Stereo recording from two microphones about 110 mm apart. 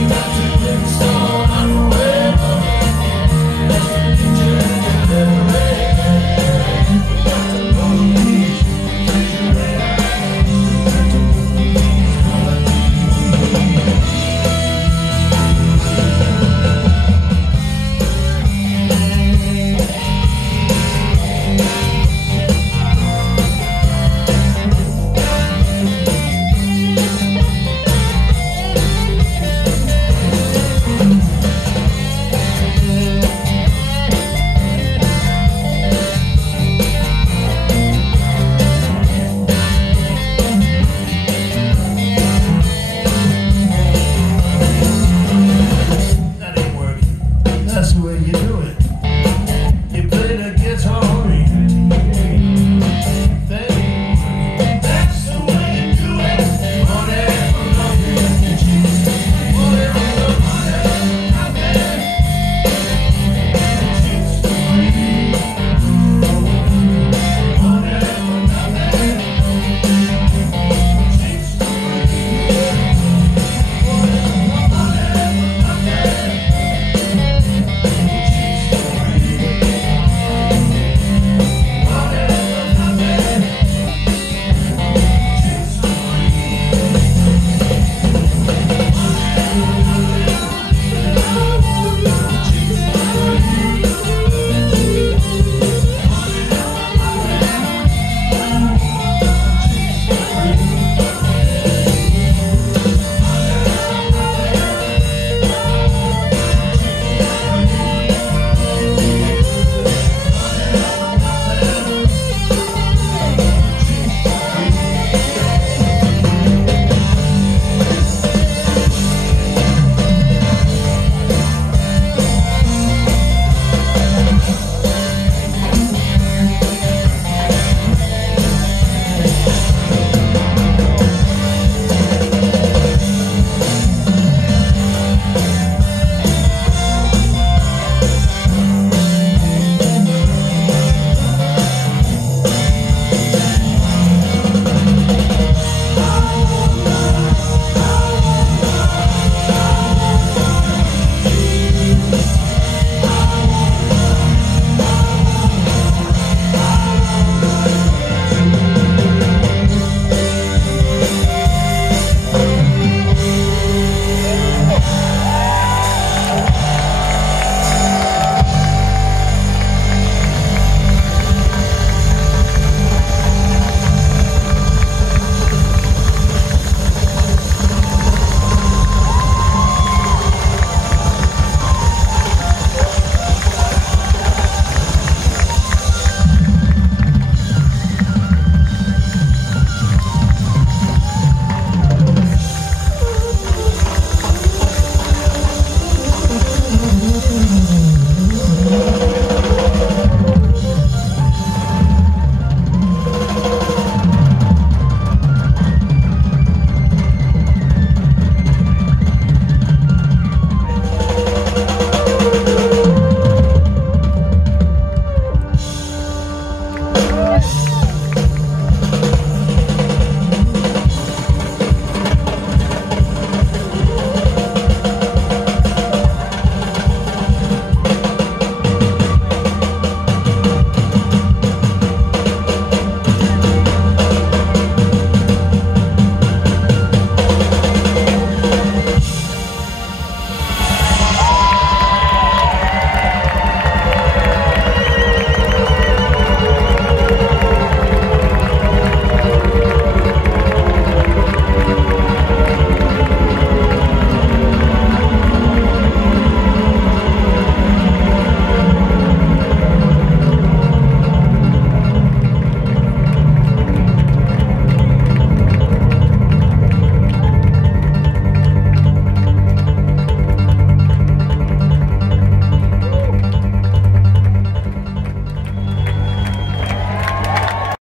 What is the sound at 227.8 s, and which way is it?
Music, 25° right (ahead or behind).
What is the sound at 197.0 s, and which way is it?
Music, 25° right (ahead or behind).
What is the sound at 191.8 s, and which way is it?
Drum, 25° right (ahead or behind).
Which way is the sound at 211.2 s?
25° right (ahead or behind).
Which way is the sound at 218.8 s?
25° right (ahead or behind).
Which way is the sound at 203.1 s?
25° right (ahead or behind).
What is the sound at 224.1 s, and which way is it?
Music, 25° right (ahead or behind).